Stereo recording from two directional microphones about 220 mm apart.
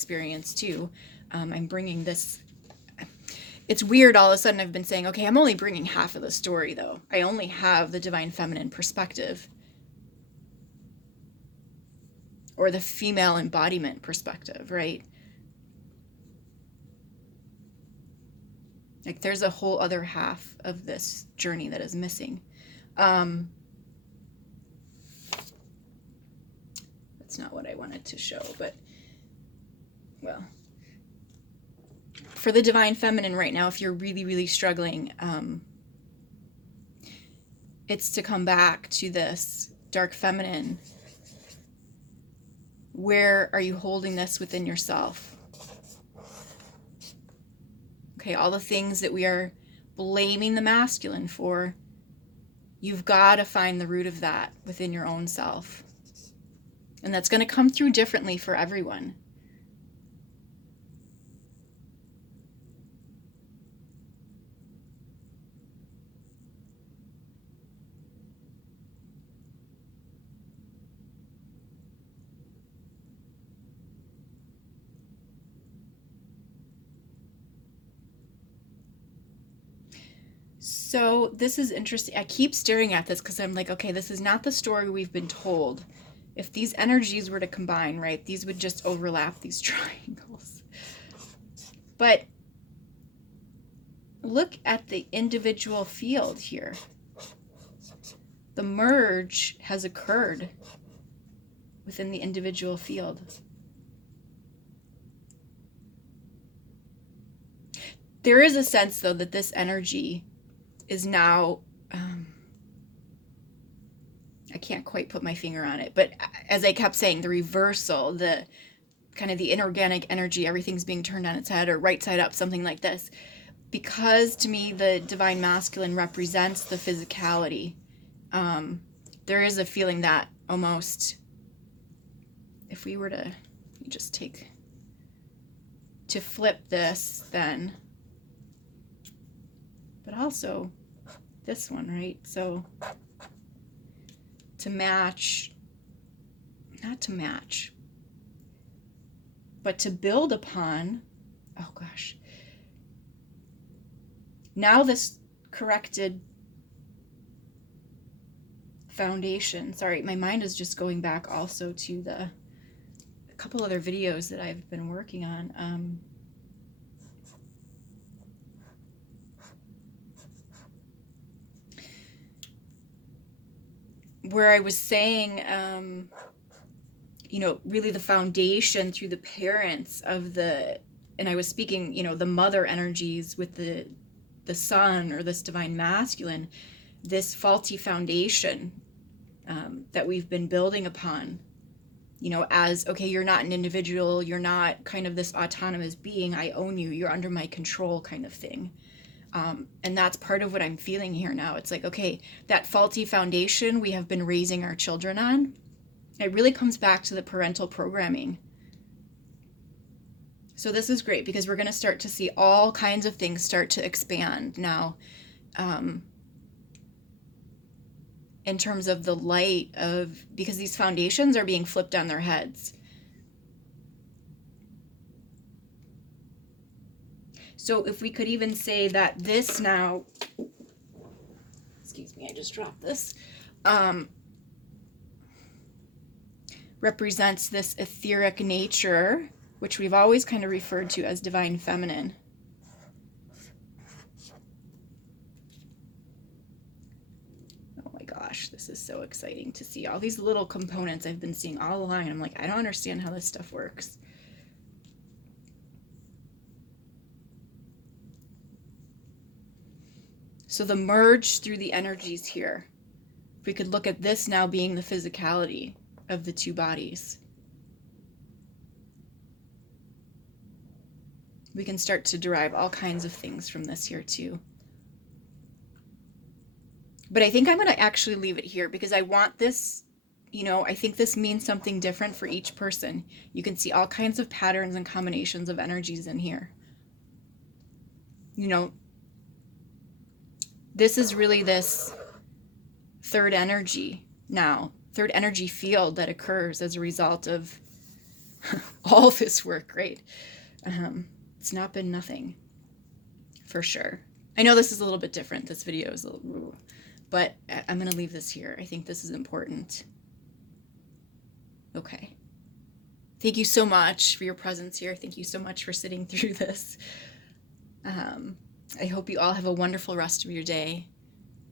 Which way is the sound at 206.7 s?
45° left (ahead or behind).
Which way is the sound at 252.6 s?
45° left (ahead or behind).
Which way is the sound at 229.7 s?
40° left (ahead or behind).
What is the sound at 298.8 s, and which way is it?
A woman's voice, 50° left (ahead or behind).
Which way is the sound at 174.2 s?
45° left (ahead or behind).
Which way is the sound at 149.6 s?
40° left (ahead or behind).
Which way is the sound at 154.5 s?
40° left (ahead or behind).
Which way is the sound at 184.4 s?
45° left (ahead or behind).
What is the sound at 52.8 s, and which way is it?
Speech, 45° left (ahead or behind).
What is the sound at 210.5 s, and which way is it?
Speech, 45° left (ahead or behind).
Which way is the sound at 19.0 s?
45° left (ahead or behind).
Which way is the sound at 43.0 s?
45° left (ahead or behind).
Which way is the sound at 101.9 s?
40° left (ahead or behind).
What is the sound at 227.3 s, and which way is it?
Speech, 45° left (ahead or behind).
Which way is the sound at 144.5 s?
45° left (ahead or behind).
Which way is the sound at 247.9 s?
45° left (ahead or behind).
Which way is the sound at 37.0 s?
45° left (ahead or behind).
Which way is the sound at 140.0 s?
40° left (ahead or behind).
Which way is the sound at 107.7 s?
40° left (ahead or behind).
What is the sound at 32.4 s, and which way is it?
A woman's voice, 40° left (ahead or behind).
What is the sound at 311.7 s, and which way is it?
A woman's voice, 45° left (ahead or behind).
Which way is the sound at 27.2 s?
45° left (ahead or behind).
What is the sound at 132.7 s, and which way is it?
Speech, 45° left (ahead or behind).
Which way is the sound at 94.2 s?
40° left (ahead or behind).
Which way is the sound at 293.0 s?
45° left (ahead or behind).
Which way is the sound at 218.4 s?
45° left (ahead or behind).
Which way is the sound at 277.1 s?
45° left (ahead or behind).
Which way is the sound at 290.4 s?
45° left (ahead or behind).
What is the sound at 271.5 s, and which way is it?
Speech, 45° left (ahead or behind).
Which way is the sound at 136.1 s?
40° left (ahead or behind).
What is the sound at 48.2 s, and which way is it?
Speech, 45° left (ahead or behind).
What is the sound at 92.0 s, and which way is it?
Speech, 40° left (ahead or behind).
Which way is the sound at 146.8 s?
45° left (ahead or behind).